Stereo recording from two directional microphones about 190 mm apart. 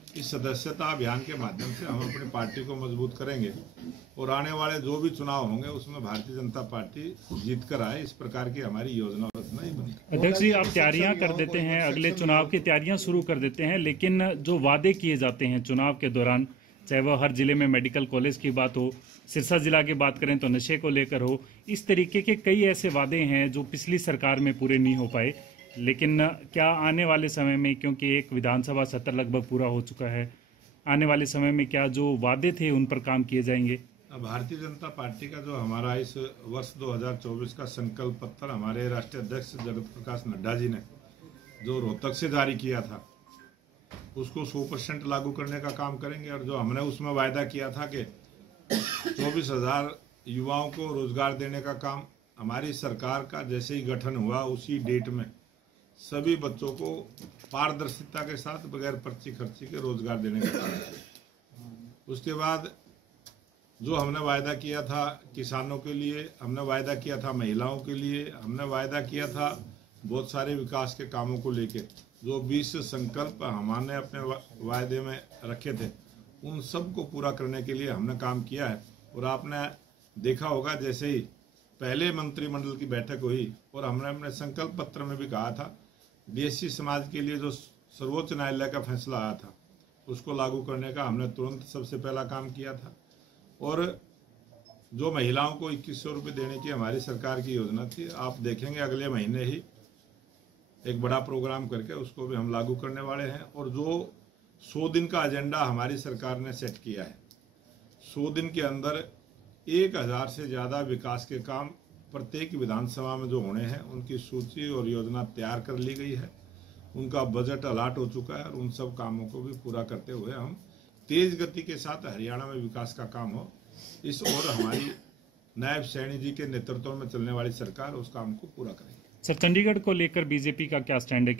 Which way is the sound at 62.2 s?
5° left (ahead or behind).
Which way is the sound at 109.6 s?
5° left (ahead or behind).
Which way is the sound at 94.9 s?
5° left (ahead or behind).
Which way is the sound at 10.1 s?
45° left (ahead or behind).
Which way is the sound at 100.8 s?
Centre (ahead or behind).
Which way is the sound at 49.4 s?
5° left (ahead or behind).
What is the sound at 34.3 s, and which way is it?
A man's voice, centre (ahead or behind).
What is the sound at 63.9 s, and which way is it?
Speech, 5° left (ahead or behind).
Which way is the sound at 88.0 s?
5° left (ahead or behind).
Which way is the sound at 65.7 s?
Centre (ahead or behind).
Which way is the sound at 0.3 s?
5° left (ahead or behind).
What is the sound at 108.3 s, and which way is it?
A man's voice, 5° left (ahead or behind).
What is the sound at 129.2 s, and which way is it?
Speech, 45° left (ahead or behind).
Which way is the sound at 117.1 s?
5° left (ahead or behind).